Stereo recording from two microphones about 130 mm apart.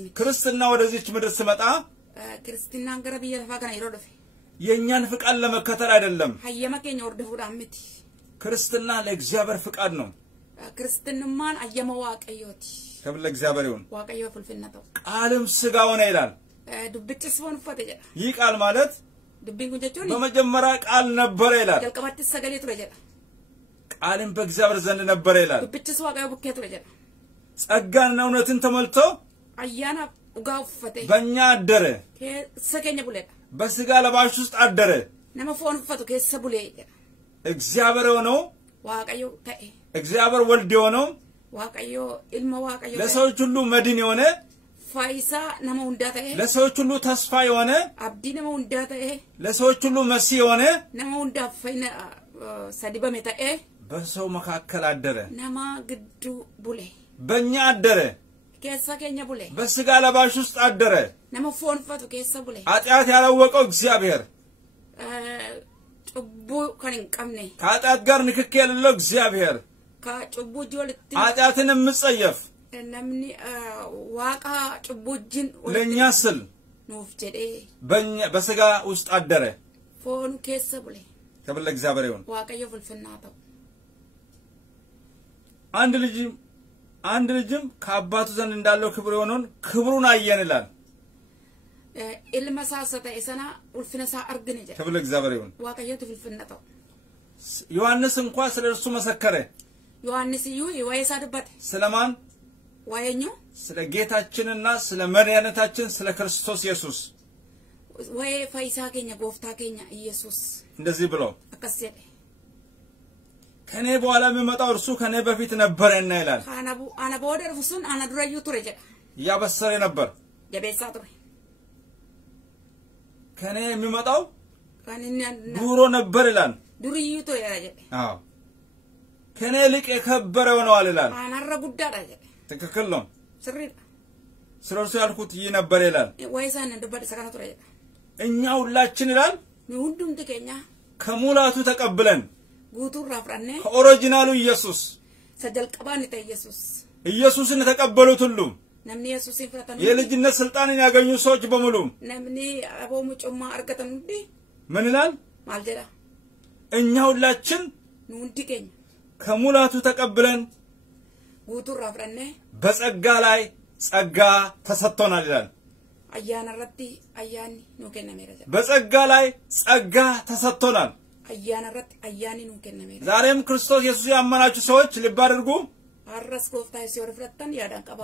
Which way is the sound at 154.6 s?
20° right (ahead or behind).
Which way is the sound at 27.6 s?
20° right (ahead or behind).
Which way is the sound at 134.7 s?
20° right (ahead or behind).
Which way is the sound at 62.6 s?
25° right (ahead or behind).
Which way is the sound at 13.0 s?
20° right (ahead or behind).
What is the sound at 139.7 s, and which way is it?
A woman's voice, 5° left (ahead or behind).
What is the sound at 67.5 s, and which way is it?
A man's voice, 20° right (ahead or behind).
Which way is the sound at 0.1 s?
20° right (ahead or behind).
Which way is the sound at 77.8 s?
20° right (ahead or behind).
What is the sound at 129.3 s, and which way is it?
A man's voice, 20° right (ahead or behind).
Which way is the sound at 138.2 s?
25° right (ahead or behind).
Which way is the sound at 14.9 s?
20° right (ahead or behind).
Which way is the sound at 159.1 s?
20° right (ahead or behind).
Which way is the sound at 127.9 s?
20° right (ahead or behind).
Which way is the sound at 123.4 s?
25° right (ahead or behind).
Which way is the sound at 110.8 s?
20° right (ahead or behind).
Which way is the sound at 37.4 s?
20° right (ahead or behind).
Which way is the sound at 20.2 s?
20° right (ahead or behind).